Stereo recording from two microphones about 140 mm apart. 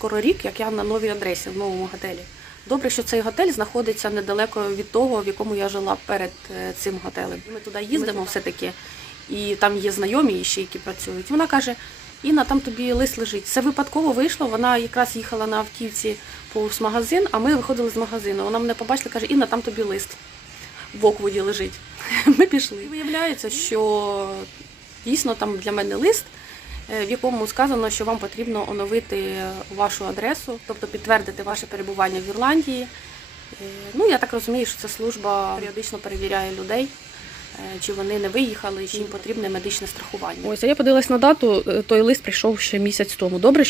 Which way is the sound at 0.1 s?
10° left (ahead or behind).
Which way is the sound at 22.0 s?
10° left (ahead or behind).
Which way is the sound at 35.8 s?
10° left (ahead or behind).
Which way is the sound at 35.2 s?
15° right (ahead or behind).